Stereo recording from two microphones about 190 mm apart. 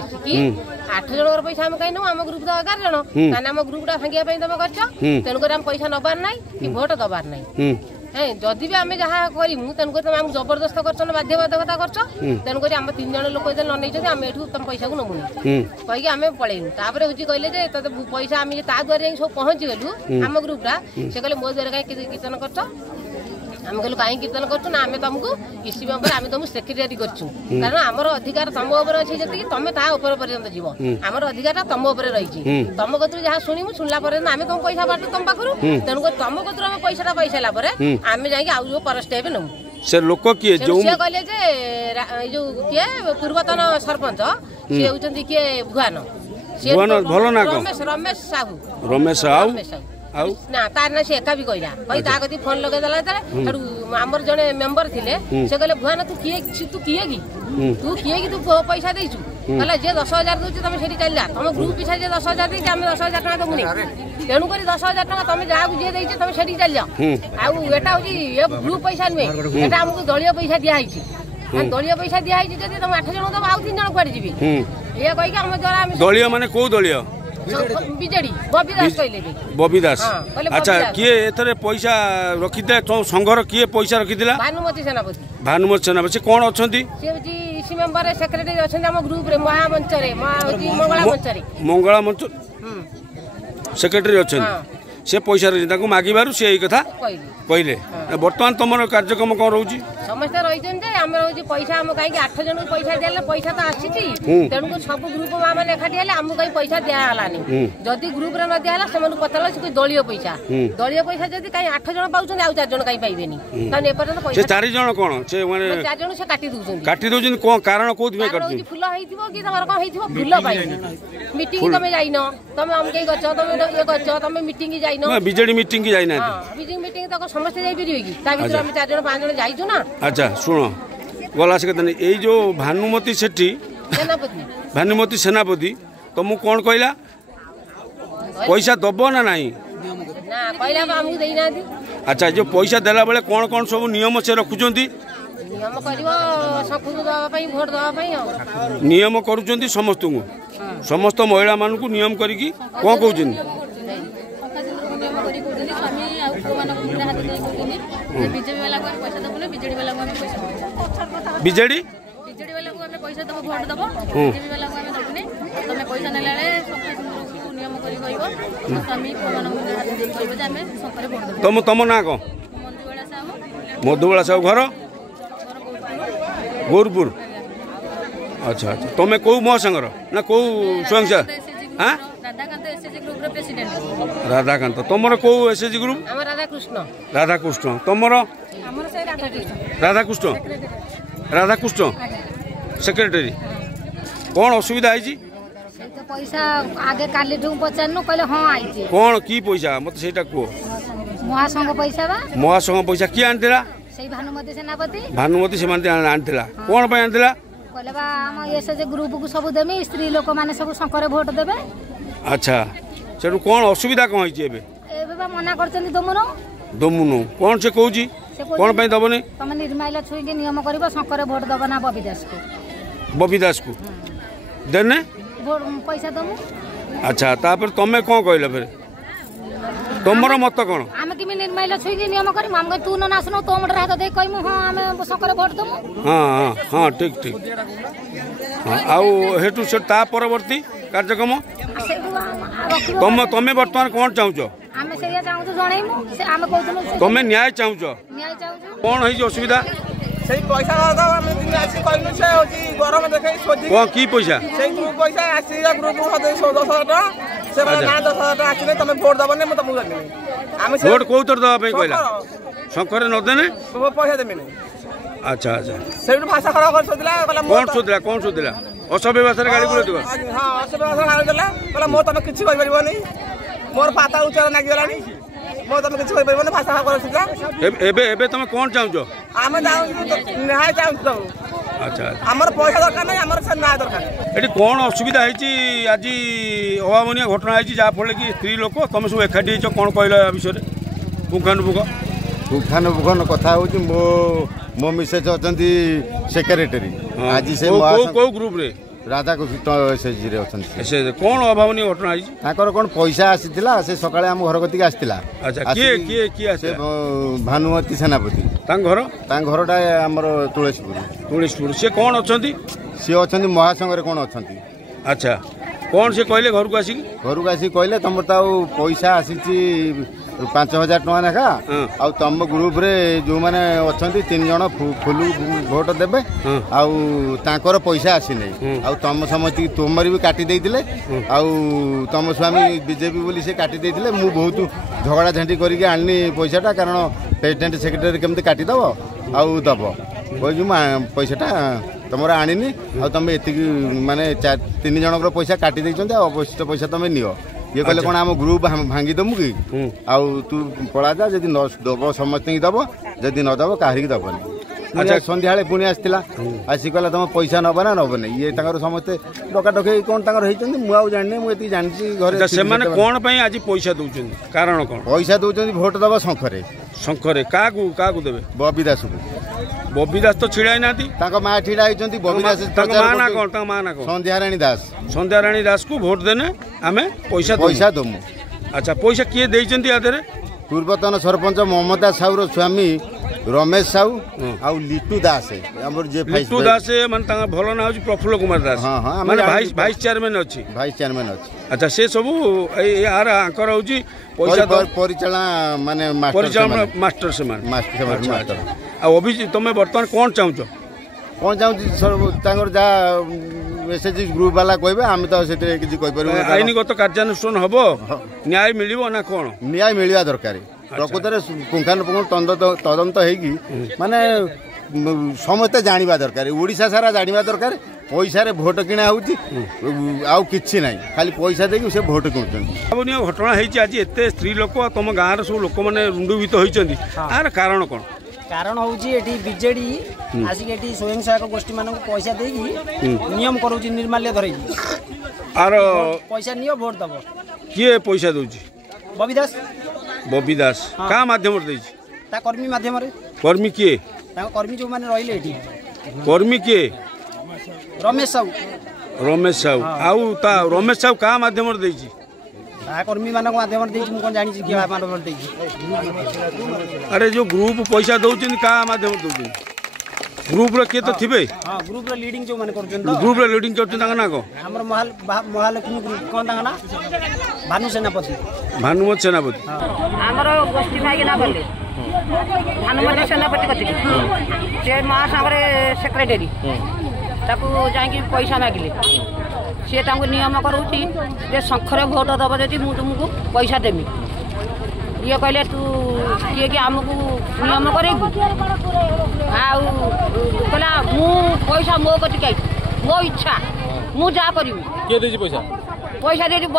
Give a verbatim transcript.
आठ जन पैसा आम कहीं आम ग्रुप तो एगार जन ताने आम ग्रुप टा भांगिया तुम कर तेणुक आम पैसा नबार ना कि भोट दबार ना जदि भी आम जहाँ करूँ तेणुक तुम आम जबरदस्त कर बाध्यबाधकता कर तेणुक आम तीन जन लोक न नहीं आम ये तुम पैसा को नबुनी कहीकि आम पलैनु तापर हूँ कहले पैसा आम ता द्वारा जाए सब पहुँची गलु आम ग्रुप टा से कहले मो द्वारा कहीं कीर्तन कर आम कहलु कहीं कीर्तन करूँ ना आम तुमको इसी भाव आम तुमको सेक्रेटारी करूँ कारण आमर अधिकार तुम उपर अच्छी जी तुम ता पर्यंत जीव आमर अधिकार तुम उपर रही तुम कतु जहाँ शुणु शुणला आम तुम पैसा बांटू तुम पाखु तेणुक तुम कतु आम पैसा पाई सारा आम जाए पर स्टेप नौ से लोक किए जो कहले जो किए पूर्वतन सरपंच सी होती किए भुआन भल ना रमेश साहू रमेश साहू ना तार ना से एका भी कहला कही ता कति फोन लगे देला आमर जने मेंबर थिले से कहले भुआन तू किए तू किए की तू किए की तू पैसा देइछु कहला जे दस हजार दउछ तमे सेठी चलला तुम ग्रुप पिछा जे दस हजार देइ हम दस हजार टका दमुनी तेणु करी दस हजार टका तुम जहाँ जे देइछ तमे सेठी चल जाओ आउ एटा होची ए ग्रुप पैसा नुहे एटा हमको दलिया पैसा दिया आइछि दलिया पैसा दिया आइछि जदि तुम आठ जन दबा आउ तीन जन कुआडी जीबी ए कहि के हम द्वारा दलिया माने को दलिया बीजेडी बबी दास कहले बबी दास अच्छा किए एथरे पैसा रखिते तो संघर किए पैसा रखिदिला भानुमती सेनापति भानुमती सेनापति कोन अछंती से जी इसी मेंबर सेक्रेटरी अछंती हम ग्रुप रे महामंच रे मंगला मंच रे मंगला मंच सेक्रेटरी अछंती से पैसा रे मागी बारू से कथा कहले वर्तमान तुम कार्यक्रम कौन रोची समस्त रही आम रोज पैसा आम कहीं आठ जन पैसा दिया पैसा तो आसी तेणुक सब ग्रुप माँ मैंने एकाठी है आमको कहीं पैसा दिहलानी जदि ग्रुप रे न दिहला से पचार से दलीय पैसा दलीय पैसा जब कहीं आठ जन पाँच आउ चार जन कहीं पाइबेनी एपर्यंत चार जन कौन चार जन से काटी दौरान काटी दौरान कौन कारण कौन फुल हो कि कौन फुल पाइबेनी मीटिंग तुम जाइन तुम आम कहीं गच तुम ये गच तुम मीटिंग जाइन बीजेडी मीटिंग की जाइना बीजेडी मीटिंग तक समस्त जाई परिबे कि ता भीतर हम चार जन पांच जन जाइछु ना अच्छा सुनो गला से कहतनी ए जो भानुमती सेठी सेनापति भानुमती सेनापति तुम कोन कहला पैसा दबो ना नहीं ना कहला हमहु देई ना दी अच्छा जो पैसा देला बेले कोन कोन सब नियम से रखुचंती नियम करबो सबु दबा पई वोट दबा पई नियम करूचंती समस्त को समस्त महिला मान को नियम करी कोन कहउचन बीजेडी बीजेडी वाला को हमें पैसा दबो वोट दबो बीजेपी वाला को हमें दबने तमे पैसा नेलाले सब नियम करी कहबो स्वामी कोन मन हाथ दे कहबो जे हमें संकरे वोट दबो तुम तुम ना को मधुवाला साहू मधुवाला साहू घर गोरपुर अच्छा अच्छा तुम को मो संगर ना को स्वयं से हां राधाकांत एसएसजी ग्रुप रे प्रेसिडेंट राधाकांत तुमरो को एसएसजी ग्रुप हम राधा कृष्ण राधा कृष्ण तुमरो हमर से राधा कृष्ण राधा कृष्ण राधा कृष्ण सेक्रेटरी कौन असुविधा आई तो पैसा आगे काली ठू पचारनु कहले हां आई कौन की पैसा मत सेटा को महासंघ पैसा बा महासंघ पैसा की आनतिला सेई भानुमती सेनापति भानुमती सेनापति आनतिला कौन पे आनतिला कहले बा हम एसएसजी ग्रुप को सब देमी स्त्री लोक माने सब संकर वोट देबे अच्छा सेटू कौन असुविधा कौन होई एबे एबे बा मना करचंदी दमुनो दमुनो कौन से कहूची कौन पे दबने तुम निर्माइला छुई के नियम करबो संकर वोट दबना बबी दास को बबी दास को देने वोट पैसा दमु अच्छा तापर तमे कोन कहले फिर तमरो मत कोन हम कि निर्माइला छुई के नियम करी हम तू न नासनो तो मडर हाथ दे कहमु हां हम संकर वोट दमु हां हां हां ठीक ठीक हां आउ हेतु से ता परवर्ती कार्यक्रम तुम तुम बर्तमान कौन चाहूच तुम न्याय चाहूच कौन है असुविधा गरम देखे की पैसा पैसा आसी ग्रुप दस हजार से दस हजार आसिले तुम भोट दबने तुमको भोट कौ तर दवा कहला शंकर नदेने पैसा देवे अच्छा अच्छा से भाषा खराब सोदिला कौन सोदिला कौन सोदिला असभ्य भाषा गाड़ी बोलतो हां असभ्य भाषा गाड़ी देला कहला मो तमे किछि कहि परिबो नै मोर पाता उच्चारण लागि गेलानी मो तमे किछि कहि परिबो नै भाषा खराब सोदिला एबे एबे तमे कोन चाहू आमे जाऊ न्याय चाहू अच्छा हमर पैसा दरकार नै हमर से न्याय दरकार एटी कोन असुविधा हैची आज अभावनीय घटना हैची जा फले कि स्त्री लोक तमे सब एखाडी छ कोन कहला विषय पुखानुपुख पुखानुपुखन कथा होची मो मो मिसेज अछंती सेक्रेटरी आज से को को ग्रुप रे राधा कृष्ण एसएसजी रे अछंती एसे कोन अभावनीय घटना हैची ताकर कोन पैसा आसीतिला से सकाळे हम घर गति आसीतिला अच्छा के के के आसे भानुमती सेनापति तां घर तां घरटा हमर तुळसीपुर तुळसीपुर से कोन अछंती से अछंती महासंघ रे कोन अछंती अच्छा कोन से कहले घर को आसी घर को आसी कहले तमर ताऊ पैसा आसीची पांच हजार टका नाखा आ तम ग्रुप रे जो माने अछंती तीन जण फुल भोट देबे आ तांकर पैसा आसी नै आ तम समझी तोमर भी काटी देइतिले आ तम स्वामी बीजेपी बोली से काटी देइतिले मु बहुत झगड़ा झंडी करिके आनी पैसाटा कारण प्रेसिडेंट सेक्रेटरी केमते काटी दबो आ दबो कोइ पैसाटा तुम आनी आ तुम एति माने तीन जन पैसा काटी देइछन अवशिष्ट पैसा तुम नियो ये कहले कोन हम ग्रुप भांगी दमु कि आ तू पळा जा जदी न दबो समस्त ही दबो जदी न दबो काहरी की दबो अच्छा संध्याळे पुणी आस्तिला आसी कहला तुम पैसा नबा ना नबो नै ये ताकर समस्त डका डके कोन ताकर हेचन मु आ जानि मु एति जानछि घरे से माने कोन पई आज पैसा दउछन कारण कोन पैसा दउछन वोट दबो शंखरे शंखरे काकू काकू देबे बबी दास को बबी दास तो छिड़ाई नाती ताका मा छिड़ाई जंती बबी दास ताका मा ना कोन ताका मा ना कोन संध्याराणी दास संध्याराणी दास को वोट देने हमें पैसा पैसा दमु अच्छा पैसा किए देई जंती आदरे पूर्वतन सरपंच ममता साहू स्वामी रमेश साहू आ लिटू दास हमर जे लिटू दास मन ता भलो ना होची प्रफुल्ल कुमार दास हां हां माने वाइस वाइस चेयरमैन अछि वाइस चेयरमैन अछि अच्छा से सब यार आंकर होची पैसा परिचालना माने मास्टर परिचालना मास्टर से मास्टर मास्टर आ अभी तुम बर्तमान कौन चाहूच कौन चाहूँ जा एसएचजी ग्रुप वाला कहबे आम तो से आईनगत कार्यानुष्ठान हम न्याय मिल ना कौन न्याय मिलवा दरकार प्रकृत में पुंखानुपुंख तदंत होगी माने समस्ते जानवा दरकार ओडिशा सारा जानवा दरकार पैसा रे भोट किणा हो कि ना खाली पैसा देकी से भोट किणुच्च घटना होती आज एत स्त्री लोक तुम गाँव सब लोक मैंने रुंडुभित होती यार कारण कौन कारण हूँ बीजेडी आसिक स्वयं सहायक गोष्ठी मान पैसा देकी नियम करो निर्माल्य धर पैसा नियो भोट दब किए पैसा दौर बबी दास बबी दास क्या माध्यम कर्मी माध्यम कर्मी किए कर्मी जो मैंने रही कर्मी किए रमेश साहू रमेश साहू आउ ता रमेश साहू क्या माध्यम कर्मी मान माध्यम जानी अरे जो ग्रुप पैसा दौरान क्या माध्यम दौरान ग्रुप किए तो थे ग्रुप लीडिंग जो माने ग्रुप लीडिंग कर ना को हमर महालक्ष्मी ग्रुप कौन ना भानु सेनापति भानुमती सेनापति हमर गोष्ठी मागिना बोले भानुमती सेनापति कथि से महासागर सेक्रेटरी ताकू जाई पैसा मागिले सी नियम करोची जे शंखरे भोट दब जदि मु तुमको पैसा देमी ये कहले तू किए कि आमको नियम करेगु आला मु पैसा मो कति मो इच्छा मु जा करी पैसा पैसा दे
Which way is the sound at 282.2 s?
15° left (ahead or behind).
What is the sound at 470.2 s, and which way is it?
Speech, 15° left (ahead or behind).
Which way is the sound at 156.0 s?
45° right (ahead or behind).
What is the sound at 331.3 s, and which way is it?
A man's voice, 5° left (ahead or behind).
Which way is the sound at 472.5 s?
15° left (ahead or behind).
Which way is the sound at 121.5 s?
Centre (ahead or behind).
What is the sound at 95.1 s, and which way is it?
A man's voice, centre (ahead or behind).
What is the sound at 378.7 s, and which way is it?
A man's voice, centre (ahead or behind).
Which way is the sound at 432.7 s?
25° left (ahead or behind).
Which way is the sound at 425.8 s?
Centre (ahead or behind).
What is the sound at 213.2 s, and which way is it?
A man's voice, centre (ahead or behind).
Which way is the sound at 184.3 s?
Centre (ahead or behind).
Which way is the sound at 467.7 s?
Centre (ahead or behind).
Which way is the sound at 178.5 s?
Centre (ahead or behind).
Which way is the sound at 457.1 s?
Centre (ahead or behind).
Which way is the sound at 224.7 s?
Centre (ahead or behind).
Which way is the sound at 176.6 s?
Centre (ahead or behind).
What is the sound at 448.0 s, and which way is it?
A man's voice, 5° left (ahead or behind).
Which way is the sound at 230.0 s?
Centre (ahead or behind).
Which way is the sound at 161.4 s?
Centre (ahead or behind).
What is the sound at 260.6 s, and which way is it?
A man's voice, 5° left (ahead or behind).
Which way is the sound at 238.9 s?
5° right (ahead or behind).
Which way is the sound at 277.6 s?
Centre (ahead or behind).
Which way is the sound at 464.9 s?
10° left (ahead or behind).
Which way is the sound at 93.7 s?
Centre (ahead or behind).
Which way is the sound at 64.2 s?
10° left (ahead or behind).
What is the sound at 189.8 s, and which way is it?
Speech, centre (ahead or behind).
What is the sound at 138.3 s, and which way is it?
Speech, centre (ahead or behind).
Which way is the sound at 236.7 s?
Centre (ahead or behind).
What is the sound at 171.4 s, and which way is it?
A man's voice, centre (ahead or behind).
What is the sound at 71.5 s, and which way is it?
Speech, 5° left (ahead or behind).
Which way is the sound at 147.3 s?
Centre (ahead or behind).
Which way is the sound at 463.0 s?
Centre (ahead or behind).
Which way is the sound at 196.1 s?
Centre (ahead or behind).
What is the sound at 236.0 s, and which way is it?
Speech, centre (ahead or behind).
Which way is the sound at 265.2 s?
Centre (ahead or behind).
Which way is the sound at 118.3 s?
5° left (ahead or behind).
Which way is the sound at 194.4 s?
Centre (ahead or behind).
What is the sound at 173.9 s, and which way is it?
A man's voice, centre (ahead or behind).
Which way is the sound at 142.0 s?
Centre (ahead or behind).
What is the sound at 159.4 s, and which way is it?
Chatter, 5° right (ahead or behind).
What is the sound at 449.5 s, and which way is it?
Speech, centre (ahead or behind).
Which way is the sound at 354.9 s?
5° left (ahead or behind).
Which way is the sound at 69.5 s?
Centre (ahead or behind).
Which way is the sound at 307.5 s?
10° left (ahead or behind).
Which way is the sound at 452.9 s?
5° left (ahead or behind).